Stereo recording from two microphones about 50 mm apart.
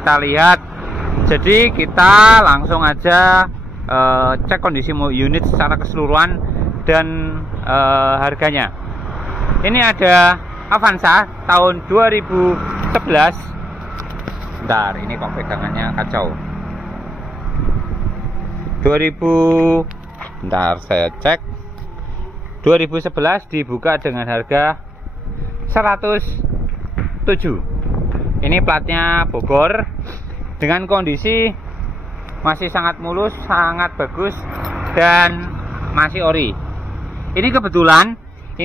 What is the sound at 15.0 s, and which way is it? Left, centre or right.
Speech, left.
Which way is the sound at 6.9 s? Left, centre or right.
Left.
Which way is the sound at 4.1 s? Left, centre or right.
Left.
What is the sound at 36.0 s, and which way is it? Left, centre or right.
Speech, left.